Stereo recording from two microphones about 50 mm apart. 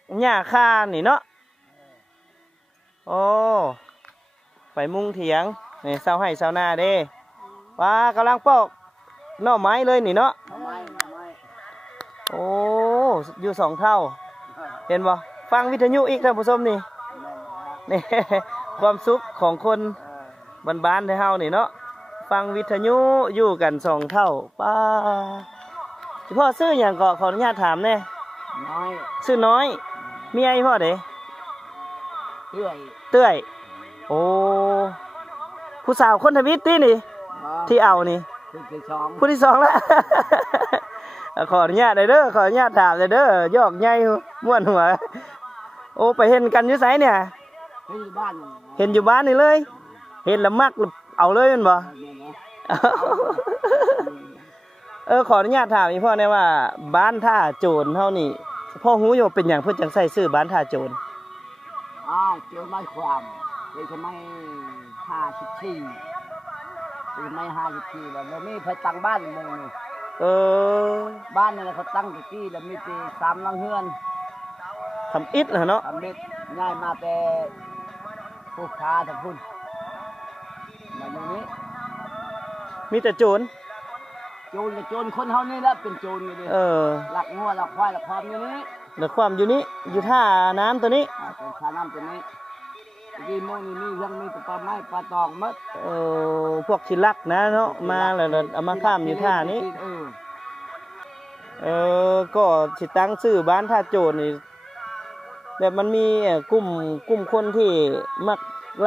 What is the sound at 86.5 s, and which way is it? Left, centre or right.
Speech, left.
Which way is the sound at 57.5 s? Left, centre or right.
Centre.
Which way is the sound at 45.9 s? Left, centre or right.
Left.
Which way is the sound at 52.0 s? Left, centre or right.
Centre.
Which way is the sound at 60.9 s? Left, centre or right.
Centre.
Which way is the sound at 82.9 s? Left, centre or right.
Left.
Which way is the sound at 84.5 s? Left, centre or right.
Centre.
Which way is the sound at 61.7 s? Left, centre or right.
Centre.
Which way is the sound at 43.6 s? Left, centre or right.
Centre.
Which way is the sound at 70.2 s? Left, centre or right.
Centre.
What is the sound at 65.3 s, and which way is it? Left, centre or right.
Music, centre.